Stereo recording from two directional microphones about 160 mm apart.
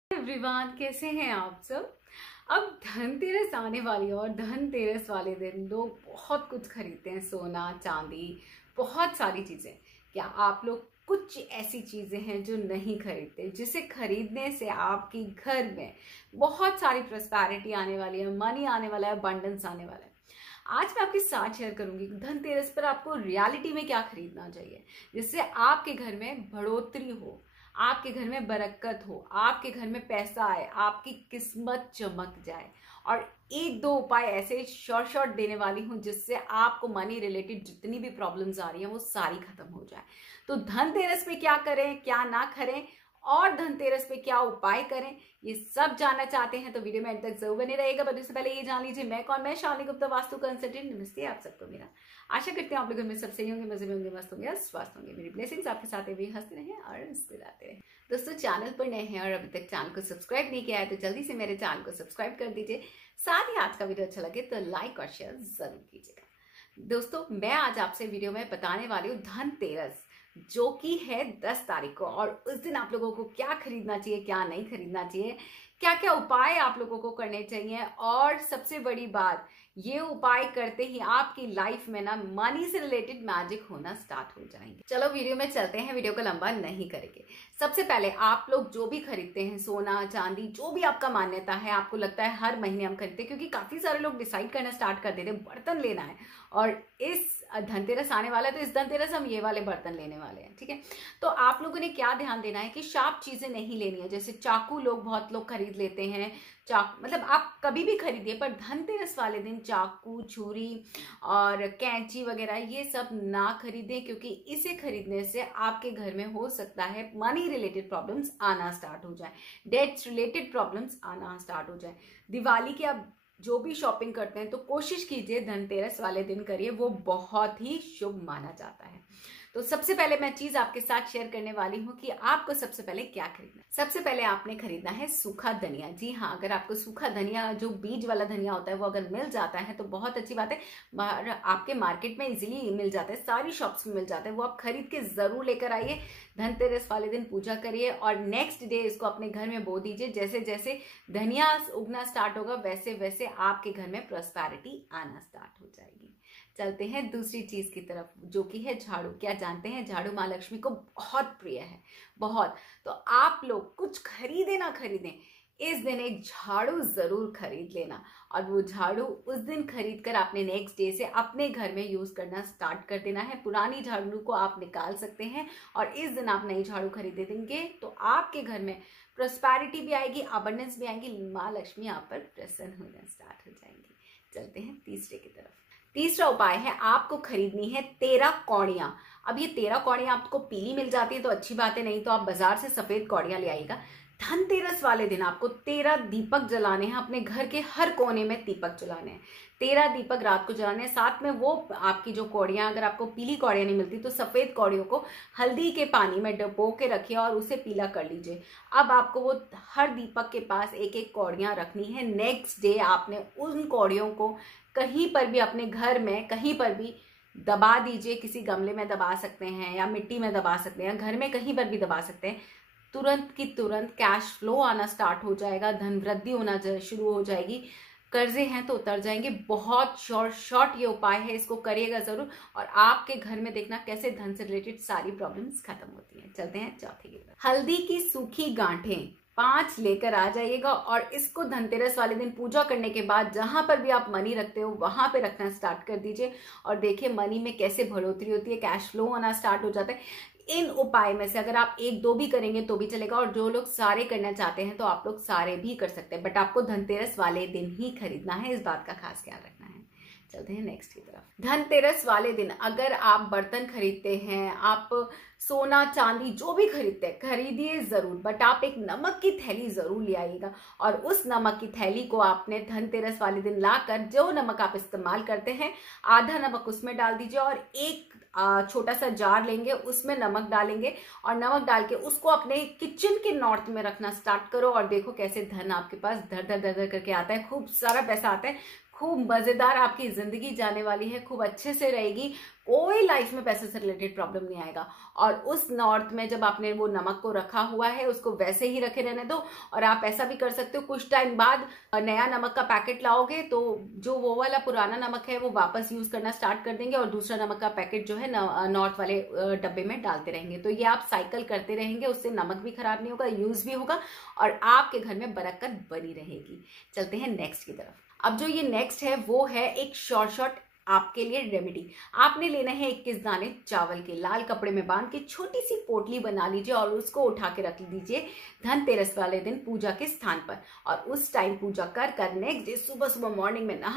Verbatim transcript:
Everyone, कैसे हैं आप सब। अब धनतेरस आने वाली है और धनतेरस वाले दिन लोग बहुत कुछ खरीदते हैं, सोना चांदी, बहुत सारी चीज़ें। क्या आप लोग कुछ ऐसी चीज़ें हैं जो नहीं खरीदते, जिसे खरीदने से आपकी घर में बहुत सारी प्रॉस्पेरिटी आने वाली है, मनी आने वाला है, अबंडेंस आने वाला है। आज मैं आपके साथ शेयर करूंगी धनतेरस पर आपको रियलिटी में क्या खरीदना चाहिए जिससे आपके घर में बढ़ोतरी हो, आपके घर में बरकत हो, आपके घर में पैसा आए, आपकी किस्मत चमक जाए। और एक दो उपाय ऐसे शॉर्ट शॉर्ट देने वाली हूं जिससे आपको मनी रिलेटेड जितनी भी प्रॉब्लम्स आ रही हैं वो सारी खत्म हो जाए। तो धनतेरस पे क्या करें, क्या ना करें और धनतेरस पे क्या उपाय करें, ये सब जानना चाहते हैं तो वीडियो में अंत तक जरूर बने रहेगा। बट उससे पहले ये जान लीजिए मैं कौन, मैं शालिनी गुप्ता, वास्तु कंसल्टेंट। नमस्ते आप सबको मेरा। आशा करते हैं आप लोगों में सब सही होंगे, मजे में होंगे, मस्त होंगे, स्वस्थ होंगे। मेरी ब्लेसिंग्स आपके साथ भी हंसते रहें और मुस्कुराते रहें। दोस्तों, चैनल पर नए हैं और अभी तक चैनल को सब्सक्राइब नहीं किया है तो जल्दी से मेरे चैनल को सब्सक्राइब कर दीजिए। साथ ही आज का वीडियो अच्छा लगे तो लाइक और शेयर जरूर कीजिएगा। दोस्तों, मैं आज आपसे वीडियो में बताने वाली हूँ धनतेरस जो कि है दस तारीख को, और उस दिन आप लोगों को क्या खरीदना चाहिए, क्या नहीं खरीदना चाहिए, क्या क्या उपाय आप लोगों को करने चाहिए। और सबसे बड़ी बात, ये उपाय करते ही आपकी लाइफ में ना मनी से रिलेटेड मैजिक होना स्टार्ट हो जाएंगे। चलो वीडियो में चलते हैं, वीडियो को लंबा नहीं करेंगे। सबसे पहले आप लोग जो भी खरीदते हैं, सोना चांदी, जो भी आपका मान्यता है, आपको लगता है हर महीने हम खरीदते हैं, क्योंकि काफी सारे लोग डिसाइड करना स्टार्ट कर देते हैं बर्तन लेना है और इस धनतेरस आने वाला है तो इस धनतेरस हम ये वाले बर्तन लेने वाले हैं, ठीक है। तो आप लोगों ने क्या ध्यान देना है कि शार्प चीजें नहीं लेनी है। जैसे चाकू लोग बहुत लोग खरीद लेते हैं, चाकू मतलब आप कभी भी खरीदिए, पर धनतेरस वाले दिन चाकू, छुरी और कैंची वगैरह ये सब ना खरीदें, क्योंकि इसे खरीदने से आपके घर में हो सकता है मनी रिलेटेड प्रॉब्लम्स आना स्टार्ट हो जाए, डेट्स रिलेटेड प्रॉब्लम्स आना स्टार्ट हो जाए। दिवाली की आप जो भी शॉपिंग करते हैं तो कोशिश कीजिए धनतेरस वाले दिन करिए, वो बहुत ही शुभ माना जाता है। तो सबसे पहले मैं चीज आपके साथ शेयर करने वाली हूँ कि आपको सबसे पहले क्या खरीदना है। सबसे पहले आपने खरीदना है सूखा धनिया। जी हाँ, अगर आपको सूखा धनिया, जो बीज वाला धनिया होता है, वो अगर मिल जाता है तो बहुत अच्छी बात है। बाहर आपके मार्केट में इजीली मिल जाता है, सारी शॉप्स में मिल जाता है, वो आप खरीद के जरूर लेकर आइए। धनतेरस वाले दिन पूजा करिए और नेक्स्ट डे इसको अपने घर में बो दीजिए। जैसे जैसे धनिया उगना स्टार्ट होगा वैसे वैसे आपके घर में प्रॉस्पेरिटी आना स्टार्ट हो जाएगी। चलते हैं दूसरी चीज की तरफ, जो कि है झाड़ू। क्या जानते हैं, झाड़ू माँ लक्ष्मी को बहुत प्रिय है, बहुत। तो आप लोग कुछ खरीदे ना खरीदें, इस दिन एक झाड़ू जरूर खरीद लेना और वो झाड़ू उस दिन खरीद कर आपने नेक्स्ट डे से अपने घर में यूज करना स्टार्ट कर देना है। पुरानी झाड़ू को आप निकाल सकते हैं और इस दिन आप नई झाड़ू खरीद देंगे तो आपके घर में प्रॉस्पेरिटी भी आएगी, अबंडेंस भी आएगी, माँ लक्ष्मी आप पर प्रसन्न होना स्टार्ट हो जाएगी। चलते हैं तीसरे की तरफ। तीसरा उपाय है, आपको खरीदनी है तेरह कौड़ियां। अब ये तेरह कौड़ियां आपको पीली मिल जाती है तो अच्छी बात है, नहीं तो आप बाजार से सफेद कौड़ियां ले आइएगा। धनतेरस वाले दिन आपको तेरह दीपक जलाने हैं, अपने घर के हर कोने में दीपक जलाने हैं। तेरह दीपक रात को जलाने हैं। साथ में वो आपकी जो कौड़ियां, अगर आपको पीली कौड़ियां नहीं मिलती तो सफेद कौड़ियों को हल्दी के पानी में डुबो के रखिए और उसे पीला कर लीजिए। अब आपको वो हर दीपक के पास एक एक कौड़ियां रखनी है। नेक्स्ट डे आपने उन कौड़ियों को कहीं पर भी अपने घर में कहीं पर भी दबा दीजिए। किसी गमले में दबा सकते हैं या मिट्टी में दबा सकते हैं, घर में कहीं पर भी दबा सकते हैं। तुरंत की तुरंत कैश फ्लो आना स्टार्ट हो जाएगा, धन वृद्धि होना शुरू हो जाएगी, कर्जे हैं तो उतर जाएंगे। बहुत शॉर्ट शॉर्ट ये उपाय है, इसको करिएगा जरूर और आपके घर में देखना कैसे धन से रिलेटेड सारी प्रॉब्लम्स खत्म होती हैं। चलते हैं चौथे की तरफ। हल्दी की सूखी गांठें पांच लेकर आ जाइएगा और इसको धनतेरस वाले दिन पूजा करने के बाद जहां पर भी आप मनी रखते हो वहां पे रखना स्टार्ट कर दीजिए और देखिए मनी में कैसे बढ़ोतरी होती है, कैश फ्लो होना स्टार्ट हो जाता है। इन उपाय में से अगर आप एक दो भी करेंगे तो भी चलेगा और जो लोग सारे करना चाहते हैं तो आप लोग सारे भी कर सकते हैं, बट आपको धनतेरस वाले दिन ही खरीदना है, इस बात का खास ख्याल रखना है। चलते हैं नेक्स्ट की तरफ। धनतेरस वाले दिन अगर आप बर्तन खरीदते हैं, आप सोना चांदी जो भी खरीदते हैं खरीदिए जरूर, बट आप एक नमक की थैली जरूर ले आइएगा और उस नमक की थैली को आपने धनतेरस वाले दिन लाकर जो नमक आप इस्तेमाल करते हैं आधा नमक उसमें डाल दीजिए और एक छोटा सा जार लेंगे, उसमें नमक डालेंगे और नमक डाल के उसको अपने किचन के नॉर्थ में रखना स्टार्ट करो और देखो कैसे धन आपके पास धर धर धर धर करके आता है, खूब सारा पैसा आता है, खूब मजेदार आपकी जिंदगी जाने वाली है, खूब अच्छे से रहेगी, कोई लाइफ में पैसे से रिलेटेड प्रॉब्लम नहीं आएगा। और उस नॉर्थ में जब आपने वो नमक को रखा हुआ है उसको वैसे ही रखे रहने दो और आप ऐसा भी कर सकते हो कुछ टाइम बाद नया नमक का पैकेट लाओगे तो जो वो वाला पुराना नमक है वो वापस यूज करना स्टार्ट कर देंगे और दूसरा नमक का पैकेट जो है नॉर्थ वाले डब्बे में डालते रहेंगे। तो ये आप साइकिल करते रहेंगे, उससे नमक भी खराब नहीं होगा, यूज भी होगा और आपके घर में बरकत बनी रहेगी। चलते हैं नेक्स्ट की तरफ। अब जो ये नेक्स्ट है वो है एक शॉर्ट शॉर्ट आपके लिए रेमेडी। आपने लेना है इक्कीस दाने चावल के, लाल कपड़े में बांध के छोटी सी पोटली बना लीजिए और उसको उठा के रख लीजिए धनतेरस वाले दिन पूजा के स्थान पर और उस टाइम पूजा कर कर नेक्स्ट डे सुबह सुबह मॉर्निंग में नहा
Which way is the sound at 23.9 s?
5° left (ahead or behind).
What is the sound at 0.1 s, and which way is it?
A woman's voice, 5° left (ahead or behind).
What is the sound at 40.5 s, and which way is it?
A woman's voice, centre (ahead or behind).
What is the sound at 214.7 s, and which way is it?
A woman's voice, 5° left (ahead or behind).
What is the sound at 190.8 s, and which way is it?
A woman's voice, 5° left (ahead or behind).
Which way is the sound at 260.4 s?
5° left (ahead or behind).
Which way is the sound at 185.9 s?
10° left (ahead or behind).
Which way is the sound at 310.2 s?
5° left (ahead or behind).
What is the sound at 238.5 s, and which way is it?
A woman's voice, 10° left (ahead or behind).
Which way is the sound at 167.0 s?
5° left (ahead or behind).